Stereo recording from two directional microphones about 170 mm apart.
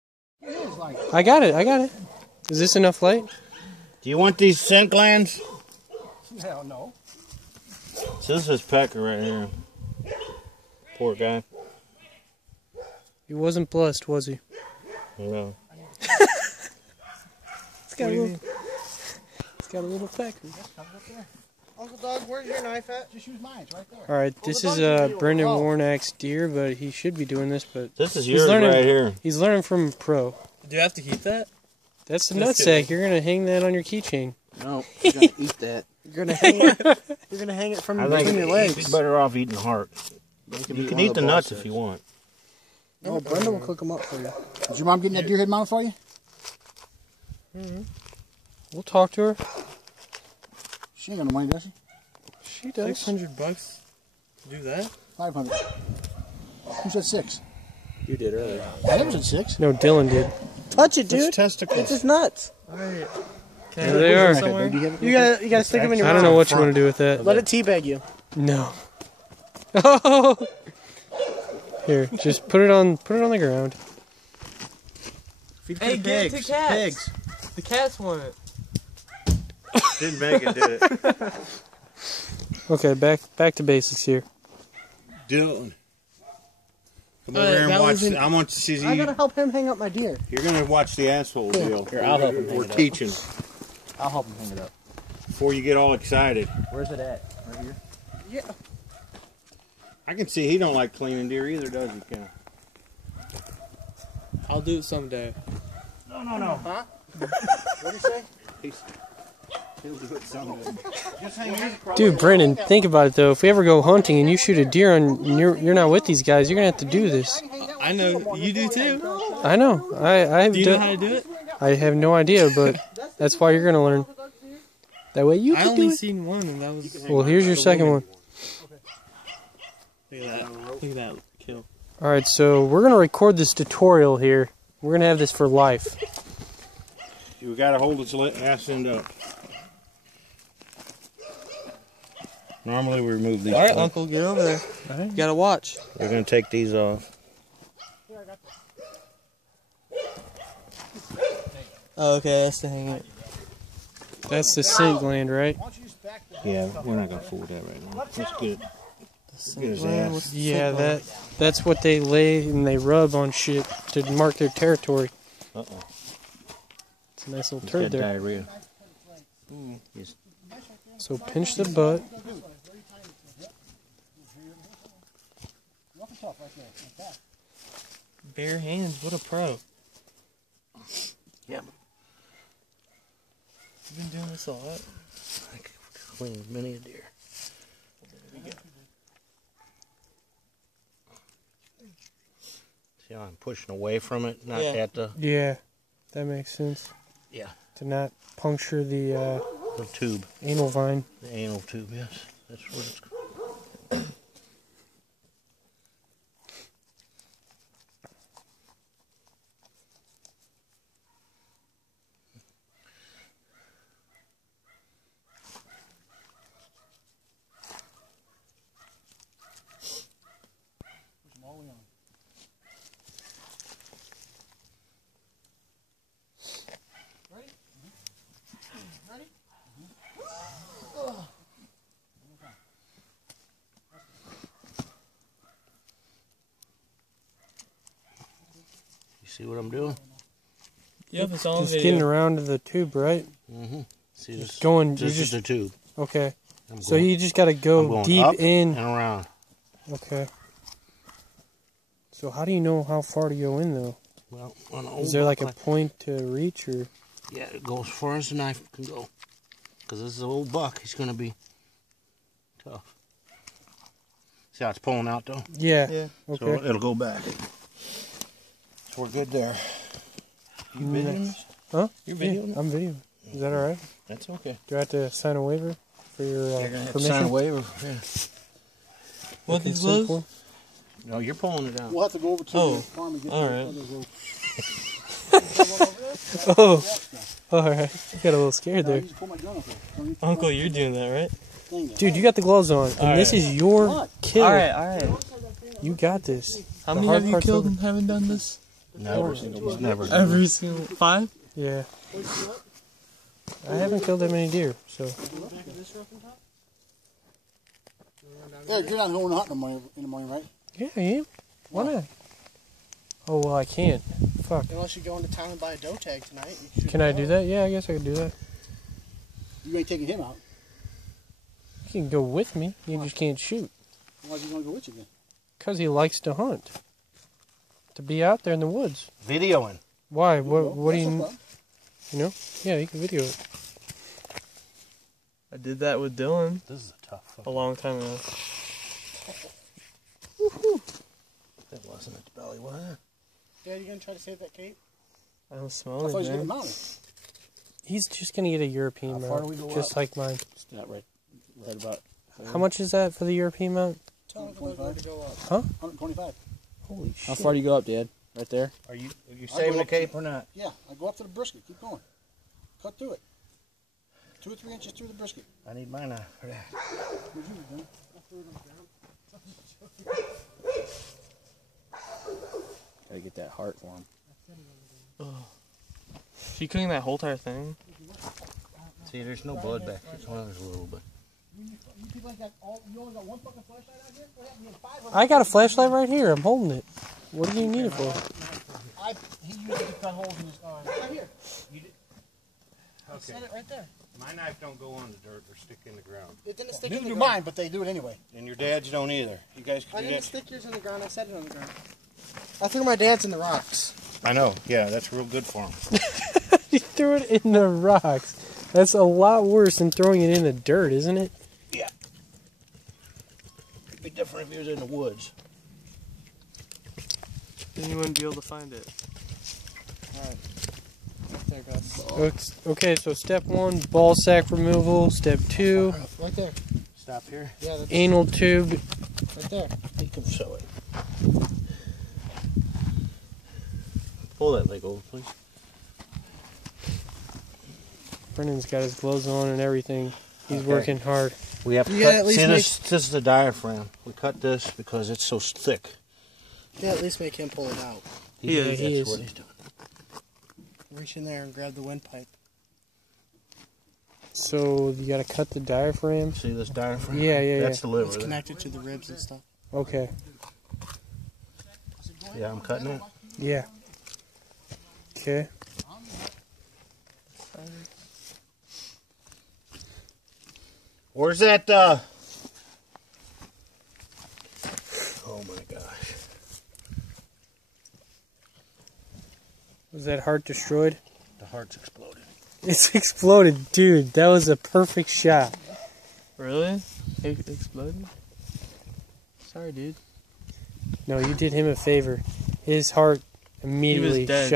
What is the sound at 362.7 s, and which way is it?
Speech, 35° right (ahead or behind).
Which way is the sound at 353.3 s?
15° right (ahead or behind).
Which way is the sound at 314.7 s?
50° right (ahead or behind).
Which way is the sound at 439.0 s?
5° right (ahead or behind).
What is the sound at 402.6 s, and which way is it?
Speech, 30° right (ahead or behind).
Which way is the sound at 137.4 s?
35° right (ahead or behind).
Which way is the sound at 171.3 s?
Centre (ahead or behind).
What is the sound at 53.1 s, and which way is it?
Speech, 60° right (ahead or behind).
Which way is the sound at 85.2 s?
60° right (ahead or behind).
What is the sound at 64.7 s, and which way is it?
Speech, 5° right (ahead or behind).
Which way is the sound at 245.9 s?
20° right (ahead or behind).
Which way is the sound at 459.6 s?
20° right (ahead or behind).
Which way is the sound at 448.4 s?
15° right (ahead or behind).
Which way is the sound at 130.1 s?
55° right (ahead or behind).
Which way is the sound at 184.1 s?
50° right (ahead or behind).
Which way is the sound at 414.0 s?
30° right (ahead or behind).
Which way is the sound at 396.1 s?
40° right (ahead or behind).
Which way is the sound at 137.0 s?
50° right (ahead or behind).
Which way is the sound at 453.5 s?
10° left (ahead or behind).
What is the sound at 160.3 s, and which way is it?
Speech, 5° left (ahead or behind).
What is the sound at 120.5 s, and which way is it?
Speech, 50° right (ahead or behind).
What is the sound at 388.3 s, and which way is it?
Speech, 5° left (ahead or behind).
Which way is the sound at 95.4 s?
60° right (ahead or behind).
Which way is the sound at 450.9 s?
45° right (ahead or behind).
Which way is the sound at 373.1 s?
20° right (ahead or behind).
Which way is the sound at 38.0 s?
20° right (ahead or behind).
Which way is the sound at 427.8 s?
5° right (ahead or behind).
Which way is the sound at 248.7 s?
5° left (ahead or behind).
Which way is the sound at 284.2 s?
50° right (ahead or behind).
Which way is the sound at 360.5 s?
35° right (ahead or behind).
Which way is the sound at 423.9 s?
5° right (ahead or behind).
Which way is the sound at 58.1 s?
15° right (ahead or behind).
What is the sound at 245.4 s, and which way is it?
Speech, centre (ahead or behind).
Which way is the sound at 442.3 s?
25° right (ahead or behind).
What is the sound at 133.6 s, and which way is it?
Speech, 10° right (ahead or behind).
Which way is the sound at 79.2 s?
Centre (ahead or behind).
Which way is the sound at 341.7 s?
10° right (ahead or behind).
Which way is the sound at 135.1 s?
30° right (ahead or behind).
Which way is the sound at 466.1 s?
55° left (ahead or behind).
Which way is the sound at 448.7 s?
30° right (ahead or behind).